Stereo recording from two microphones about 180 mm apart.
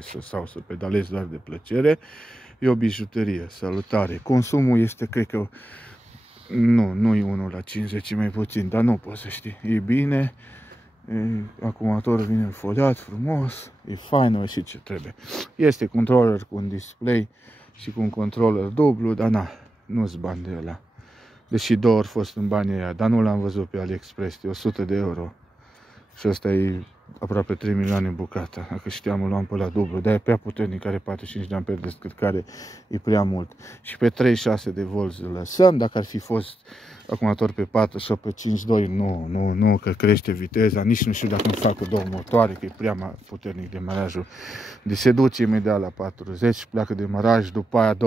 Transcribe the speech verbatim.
sau să pedalezi doar de plăcere. E o bijuterie, salutare. Consumul este, cred că, nu, nu e unu la cincizeci, mai puțin, dar nu poți să știi. E bine, e, acumulatorul vine foliat frumos, e fain, și ce trebuie. Este controller cu un display și cu un controller dublu, dar na, nu-ți bani de ăla. Deși două ori fost în banii aia, dar nu l-am văzut pe AliExpress, e o sută de euro. Și ăsta e aproape trei milioane bucata. Dacă știam, îl luam pe la dublu. Dar e prea puternic, are patruzeci și cinci de amperi descărcare, e prea mult. Și pe treizeci și șase de volți îl lăsăm. Dacă ar fi fost acumulator pe patru sau pe cinci virgulă doi, nu, nu, nu, că crește viteza. Nici nu știu dacă îmi fac cu două motoare, că e prea puternic demarajul. De se duce imediat la patruzeci, pleacă demaraj, după aia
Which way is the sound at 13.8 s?
25° left (ahead or behind).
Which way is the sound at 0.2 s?
5° left (ahead or behind).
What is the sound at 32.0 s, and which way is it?
Speech, 15° left (ahead or behind).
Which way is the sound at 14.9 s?
5° left (ahead or behind).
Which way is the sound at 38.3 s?
40° left (ahead or behind).